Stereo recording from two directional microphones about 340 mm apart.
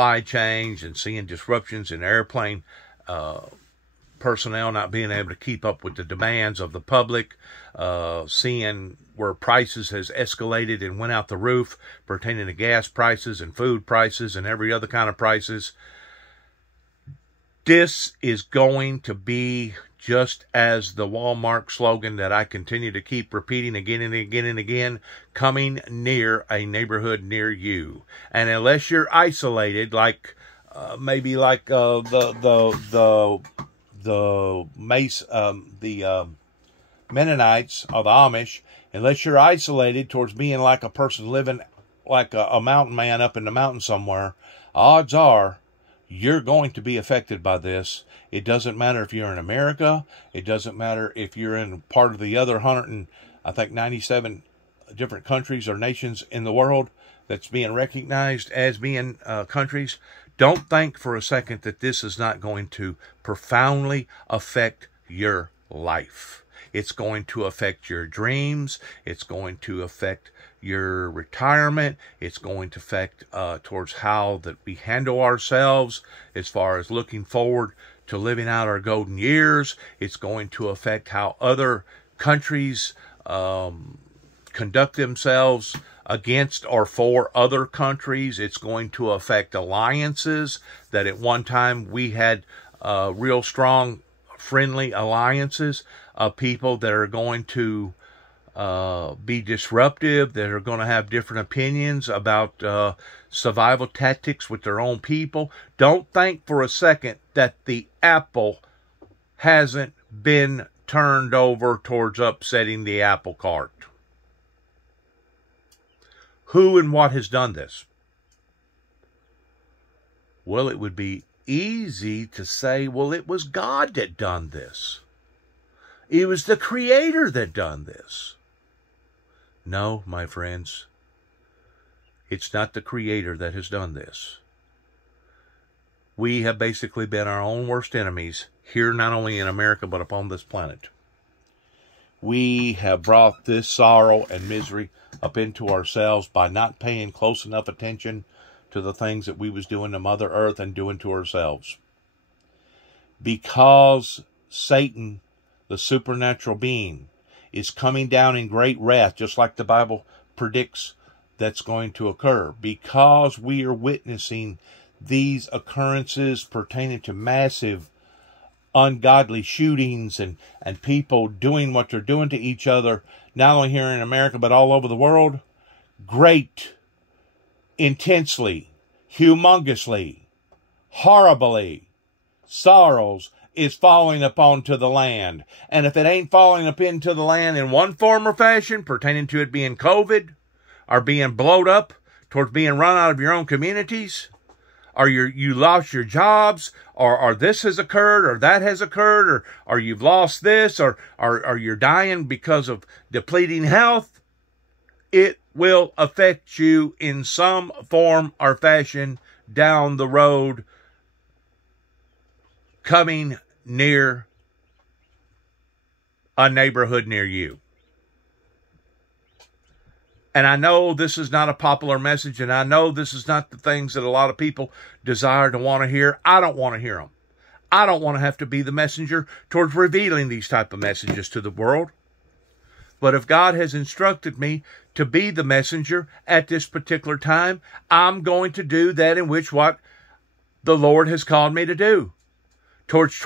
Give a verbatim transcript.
supply chains and seeing disruptions in airplane uh, personnel not being able to keep up with the demands of the public, uh, seeing where prices has escalated and went out the roof pertaining to gas prices and food prices and every other kind of prices. This is going to be just as the Walmart slogan that I continue to keep repeating again and again and again, coming near a neighborhood near you. And unless you're isolated, like uh, maybe like uh, the the the the Mace um, the um, Mennonites or the Amish, unless you're isolated towards being like a person living like a, a mountain man up in the mountain somewhere, odds are you're going to be affected by this. It doesn't matter if you're in America. It doesn't matter if you're in part of the other one hundred and I think ninety-seven different countries or nations in the world that's being recognized as being uh, countries. Don't think for a second that this is not going to profoundly affect your life. It's going to affect your dreams. It's going to affect your retirement. It's going to affect uh, towards how that we handle ourselves as far as looking forward to living out our golden years. It's going to affect how other countries um, conduct themselves against or for other countries. It's going to affect alliances that at one time we had uh, real strong friendly alliances of people that are going to uh, be disruptive, that are going to have different opinions about uh, survival tactics with their own people. Don't think for a second that the apple hasn't been turned over towards upsetting the apple cart. Who and what has done this? Well, it would be easy to say, well, it was God that done this. It was the Creator that done this. No, my friends, it's not the Creator that has done this. We have basically been our own worst enemies here, not only in America, but upon this planet. We have brought this sorrow and misery up into ourselves by not paying close enough attention to the things that we was doing to Mother Earth and doing to ourselves. Because Satan, the supernatural being, is coming down in great wrath, just like the Bible predicts that's going to occur. Because we are witnessing these occurrences pertaining to massive ungodly shootings and, and people doing what they're doing to each other, not only here in America, but all over the world, great, intensely, humongously, horribly, sorrows is falling upon to the land. And if it ain't falling up into the land in one form or fashion, pertaining to it being COVID, or being blowed up towards being run out of your own communities, or you you lost your jobs, or, or this has occurred, or that has occurred, or, or you've lost this, or, or, or you're dying because of depleting health, it will affect you in some form or fashion down the road, coming near a neighborhood near you. And I know this is not a popular message, and I know this is not the things that a lot of people desire to want to hear. I don't want to hear them. I don't want to have to be the messenger towards revealing these type of messages to the world. But if God has instructed me to be the messenger at this particular time, I'm going to do that in which what the Lord has called me to do. Towards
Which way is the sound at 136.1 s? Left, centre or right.
Centre.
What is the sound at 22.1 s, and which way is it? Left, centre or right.
Speech, centre.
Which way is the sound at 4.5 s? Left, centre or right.
Centre.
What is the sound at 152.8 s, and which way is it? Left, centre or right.
Speech, centre.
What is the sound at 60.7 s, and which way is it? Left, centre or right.
Speech, centre.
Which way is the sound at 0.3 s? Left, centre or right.
Centre.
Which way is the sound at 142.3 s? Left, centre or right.
Left.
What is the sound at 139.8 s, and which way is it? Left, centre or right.
Speech, centre.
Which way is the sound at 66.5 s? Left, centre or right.
Centre.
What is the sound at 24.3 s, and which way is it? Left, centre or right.
Speech, centre.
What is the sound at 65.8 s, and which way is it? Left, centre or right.
Speech, centre.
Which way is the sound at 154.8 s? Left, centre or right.
Centre.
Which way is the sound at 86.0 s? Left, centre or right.
Centre.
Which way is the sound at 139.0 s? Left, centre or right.
Left.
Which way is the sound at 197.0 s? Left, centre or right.
Centre.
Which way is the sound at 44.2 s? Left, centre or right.
Centre.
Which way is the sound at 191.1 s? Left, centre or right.
Centre.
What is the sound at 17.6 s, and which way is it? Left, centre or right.
Speech, centre.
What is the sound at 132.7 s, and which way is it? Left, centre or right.
Speech, centre.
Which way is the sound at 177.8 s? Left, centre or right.
Centre.